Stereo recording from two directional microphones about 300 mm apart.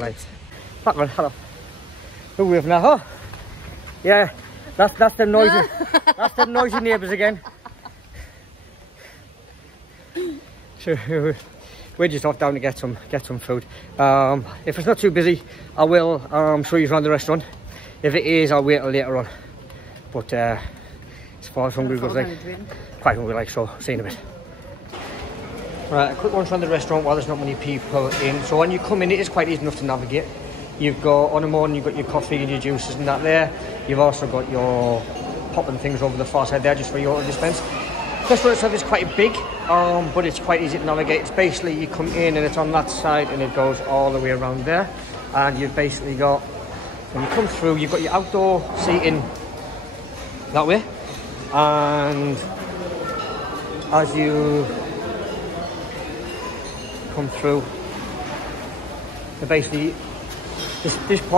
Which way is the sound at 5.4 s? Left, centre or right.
Left.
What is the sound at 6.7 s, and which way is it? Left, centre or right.
Speech, centre.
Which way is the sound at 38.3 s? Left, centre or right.
Centre.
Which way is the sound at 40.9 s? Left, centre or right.
Centre.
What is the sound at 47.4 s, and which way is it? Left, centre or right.
Speech, centre.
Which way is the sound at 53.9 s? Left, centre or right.
Centre.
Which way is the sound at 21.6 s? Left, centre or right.
Centre.